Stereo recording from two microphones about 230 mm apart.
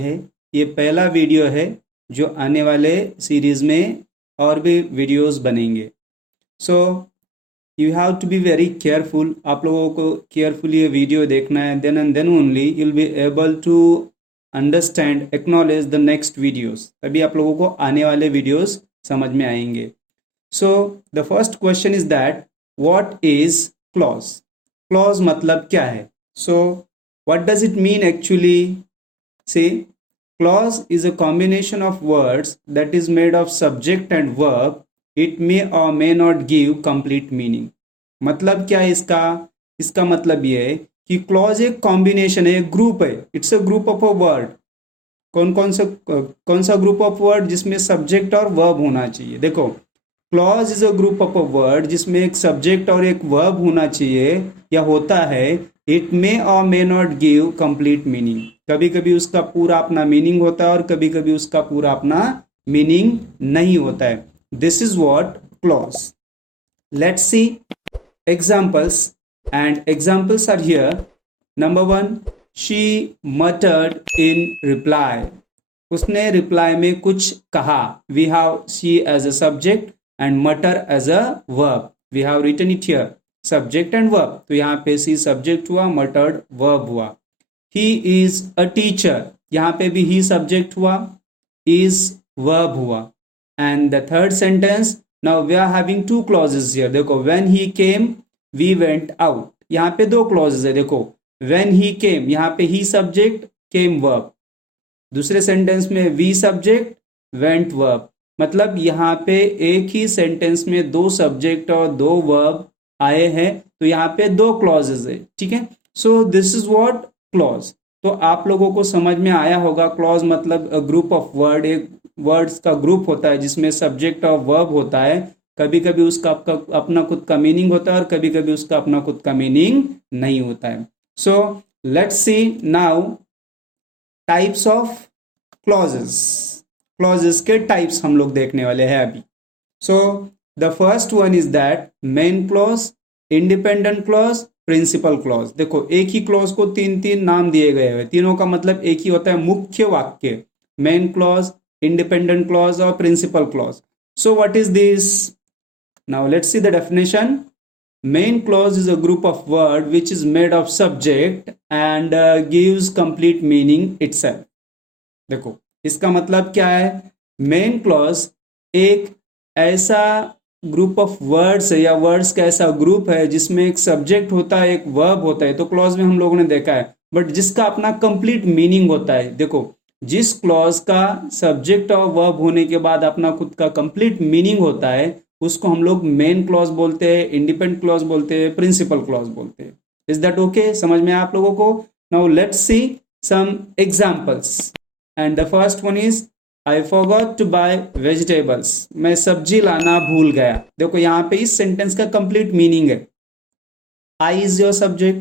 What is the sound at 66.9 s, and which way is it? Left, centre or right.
A man's voice, right.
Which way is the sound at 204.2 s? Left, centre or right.
Right.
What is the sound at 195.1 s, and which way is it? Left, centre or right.
A man's voice, right.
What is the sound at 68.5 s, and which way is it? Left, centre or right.
Speech, right.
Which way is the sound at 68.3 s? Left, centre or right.
Right.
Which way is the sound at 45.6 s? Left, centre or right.
Right.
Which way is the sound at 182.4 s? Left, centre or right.
Right.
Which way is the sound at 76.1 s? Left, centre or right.
Right.